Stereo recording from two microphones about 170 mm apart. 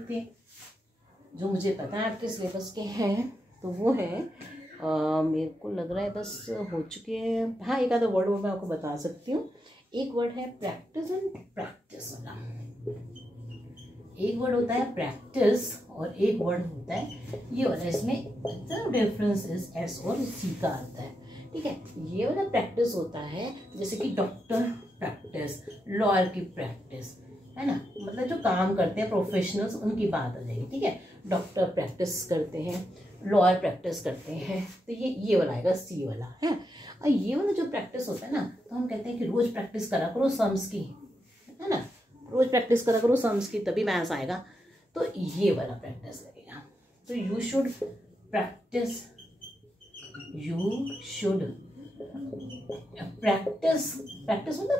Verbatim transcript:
थे जो मुझे पता है आपके सिलेबस के हैं, तो वो है आ, मेरे को लग रहा है बस हो चुके हैं। हाँ, एक आधा वर्ड वो मैं आपको बता सकती हूँ। एक वर्ड है प्रैक्टिस एंड प्रैक्टिस वाला। एक वर्ड होता है प्रैक्टिस और एक वर्ड होता है ये वाला। इसमें द डिफरेंस इज एस और सी का आता है, ठीक है। ये वाला प्रैक्टिस होता है जैसे कि डॉक्टर प्रैक्टिस, लॉयर की प्रैक्टिस, है ना, मतलब जो काम करते हैं प्रोफेशनल्स उनकी बात आ जाएगी, ठीक है। डॉक्टर प्रैक्टिस करते हैं, लॉयर प्रैक्टिस करते हैं, तो ये ये वाला आएगा सी वाला, है। और ये वाला जो प्रैक्टिस होता है ना, तो हम कहते हैं कि रोज प्रैक्टिस करा करो सम्स की, है ना, रोज प्रैक्टिस करा करो सम्स की, तभी मैथ्स आएगा। तो ये वाला प्रैक्टिस लगेगा। तो you should practice, you should practice, practice मतलब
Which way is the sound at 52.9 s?
Centre (ahead or behind).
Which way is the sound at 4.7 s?
Centre (ahead or behind).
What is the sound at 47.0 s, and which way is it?
A woman's voice, centre (ahead or behind).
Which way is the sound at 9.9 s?
25° right (ahead or behind).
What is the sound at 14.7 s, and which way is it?
Speech, 10° right (ahead or behind).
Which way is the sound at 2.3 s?
25° right (ahead or behind).